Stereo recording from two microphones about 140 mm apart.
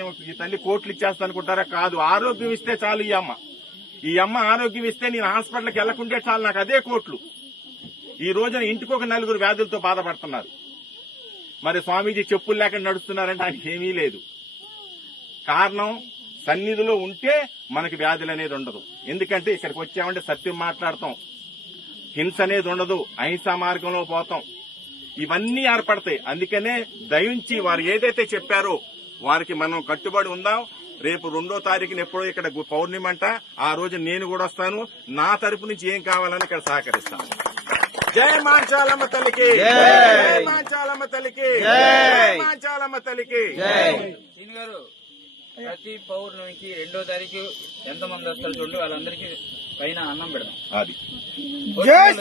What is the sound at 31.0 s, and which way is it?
A man's voice, 25° left (ahead or behind).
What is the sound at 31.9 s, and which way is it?
A man's voice, 10° left (ahead or behind).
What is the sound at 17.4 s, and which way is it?
A man's voice, 10° left (ahead or behind).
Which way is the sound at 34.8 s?
5° left (ahead or behind).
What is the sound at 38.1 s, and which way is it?
Speech, 25° left (ahead or behind).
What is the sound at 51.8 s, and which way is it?
Speech, 60° right (ahead or behind).